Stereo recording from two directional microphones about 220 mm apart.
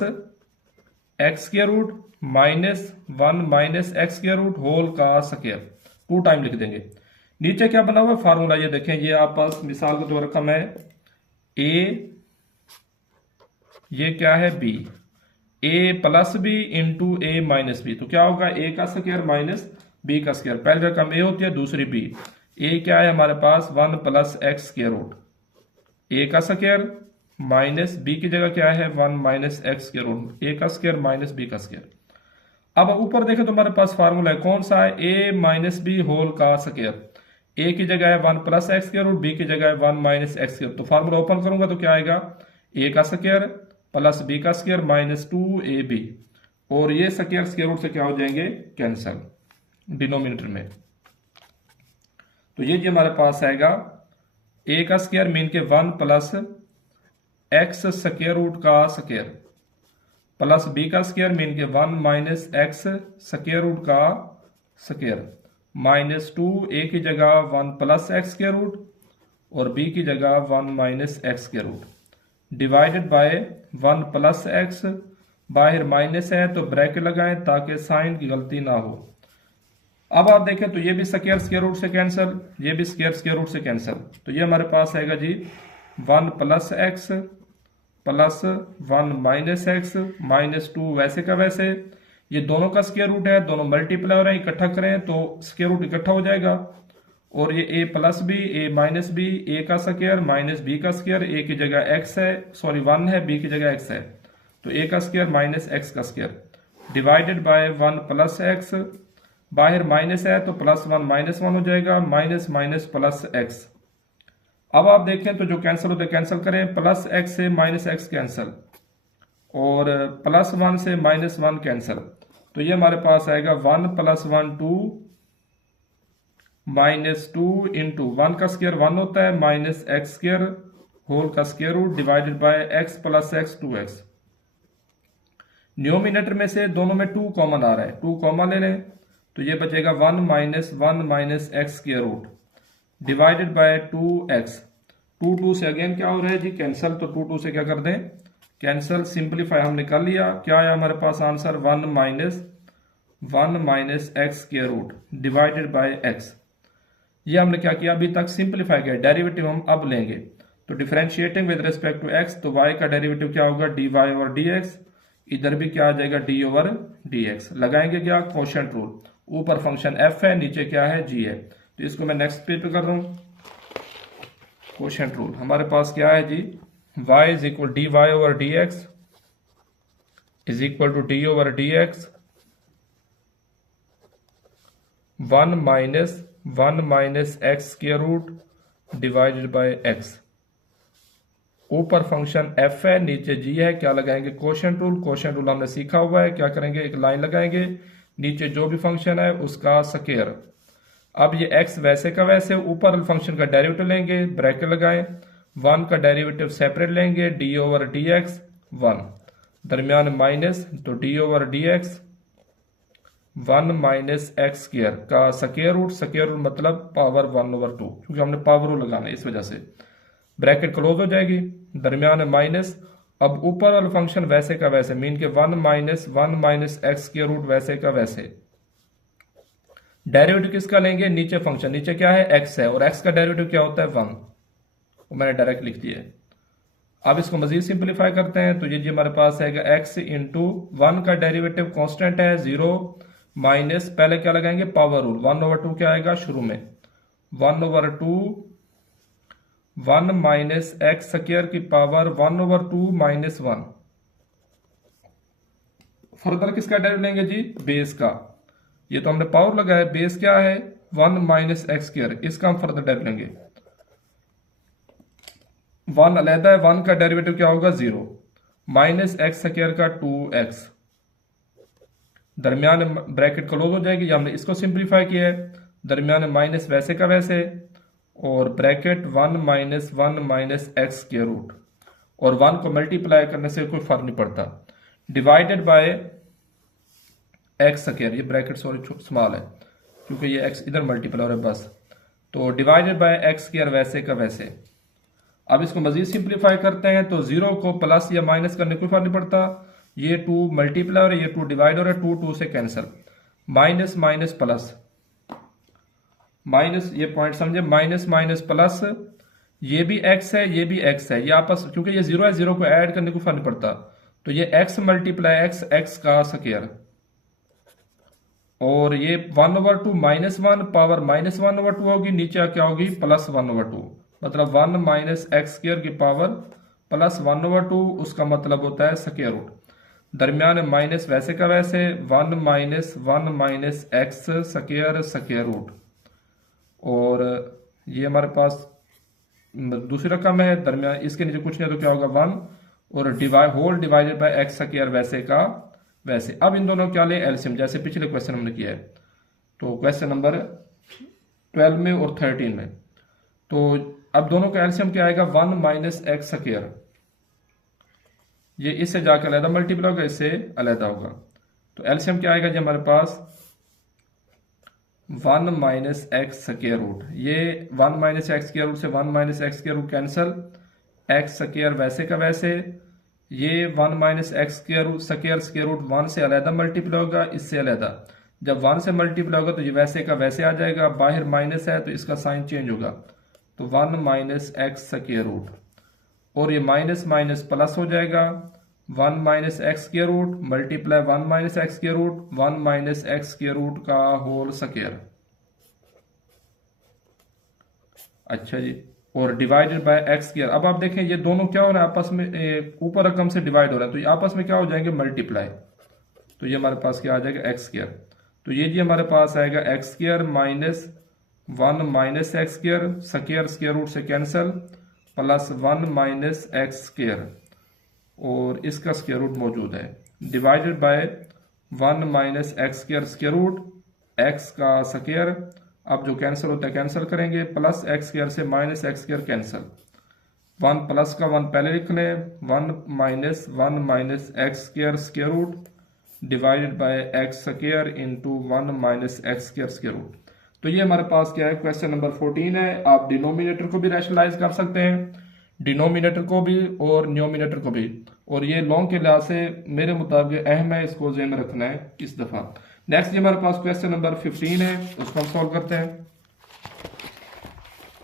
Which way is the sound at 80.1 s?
45° left (ahead or behind).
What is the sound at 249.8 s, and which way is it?
A man's voice, 50° left (ahead or behind).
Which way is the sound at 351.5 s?
45° left (ahead or behind).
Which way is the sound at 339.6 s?
45° left (ahead or behind).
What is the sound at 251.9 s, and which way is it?
Speech, 50° left (ahead or behind).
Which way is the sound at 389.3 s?
45° left (ahead or behind).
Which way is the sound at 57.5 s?
45° left (ahead or behind).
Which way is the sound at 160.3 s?
50° left (ahead or behind).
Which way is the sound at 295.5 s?
45° left (ahead or behind).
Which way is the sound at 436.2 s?
50° left (ahead or behind).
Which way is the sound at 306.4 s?
45° left (ahead or behind).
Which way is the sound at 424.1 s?
50° left (ahead or behind).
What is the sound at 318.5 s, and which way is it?
Speech, 45° left (ahead or behind).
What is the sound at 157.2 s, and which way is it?
Speech, 45° left (ahead or behind).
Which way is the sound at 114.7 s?
45° left (ahead or behind).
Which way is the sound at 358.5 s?
50° left (ahead or behind).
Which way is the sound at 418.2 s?
50° left (ahead or behind).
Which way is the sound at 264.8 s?
20° left (ahead or behind).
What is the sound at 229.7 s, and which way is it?
A man's voice, 45° left (ahead or behind).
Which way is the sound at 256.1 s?
45° left (ahead or behind).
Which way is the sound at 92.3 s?
45° left (ahead or behind).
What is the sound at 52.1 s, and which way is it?
A man's voice, 45° left (ahead or behind).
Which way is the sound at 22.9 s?
45° left (ahead or behind).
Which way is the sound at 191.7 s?
45° left (ahead or behind).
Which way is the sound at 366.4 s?
50° left (ahead or behind).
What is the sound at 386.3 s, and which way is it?
Speech, 45° left (ahead or behind).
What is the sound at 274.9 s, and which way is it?
Speech, 45° left (ahead or behind).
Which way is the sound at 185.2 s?
45° left (ahead or behind).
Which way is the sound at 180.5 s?
45° left (ahead or behind).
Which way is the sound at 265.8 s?
50° left (ahead or behind).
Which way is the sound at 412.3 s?
50° left (ahead or behind).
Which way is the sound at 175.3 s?
50° left (ahead or behind).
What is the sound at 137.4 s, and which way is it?
Speech, 50° left (ahead or behind).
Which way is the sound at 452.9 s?
45° left (ahead or behind).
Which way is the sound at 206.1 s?
45° left (ahead or behind).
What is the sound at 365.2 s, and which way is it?
Speech, 50° left (ahead or behind).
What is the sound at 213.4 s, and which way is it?
Speech, 45° left (ahead or behind).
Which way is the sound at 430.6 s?
50° left (ahead or behind).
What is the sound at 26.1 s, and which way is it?
A man's voice, 45° left (ahead or behind).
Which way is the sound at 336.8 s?
45° left (ahead or behind).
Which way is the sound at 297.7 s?
45° left (ahead or behind).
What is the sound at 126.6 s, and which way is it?
Speech, 50° left (ahead or behind).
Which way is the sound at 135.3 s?
45° left (ahead or behind).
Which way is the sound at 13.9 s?
45° left (ahead or behind).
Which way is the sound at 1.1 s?
45° left (ahead or behind).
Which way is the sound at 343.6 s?
50° left (ahead or behind).